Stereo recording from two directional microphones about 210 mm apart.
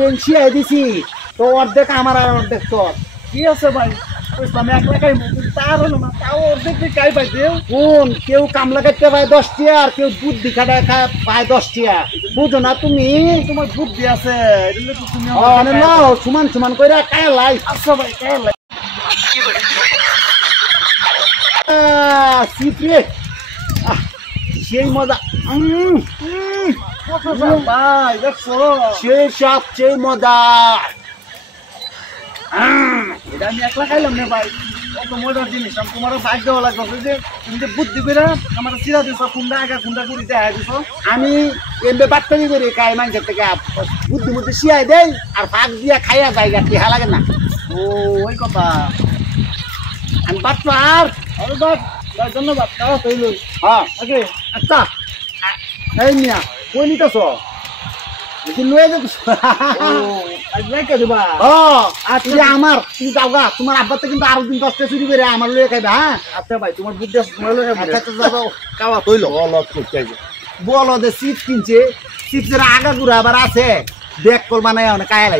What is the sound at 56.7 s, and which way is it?
Speech, 50° right (ahead or behind).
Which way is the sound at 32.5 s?
5° left (ahead or behind).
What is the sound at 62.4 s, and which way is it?
Speech, 10° left (ahead or behind).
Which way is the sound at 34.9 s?
55° right (ahead or behind).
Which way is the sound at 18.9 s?
55° right (ahead or behind).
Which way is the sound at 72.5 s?
10° left (ahead or behind).